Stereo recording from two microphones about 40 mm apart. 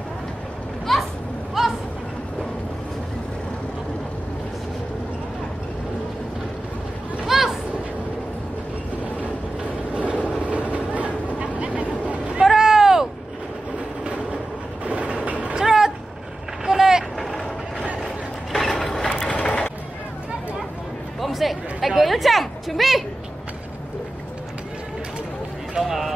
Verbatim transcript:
Bos, bos. Bos. Baru. Cerut. Kulik. Bom sik. Tiger Ilcham, 준비.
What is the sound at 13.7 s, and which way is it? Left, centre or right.
Train, right.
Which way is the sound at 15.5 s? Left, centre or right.
Centre.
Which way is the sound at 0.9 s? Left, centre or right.
Centre.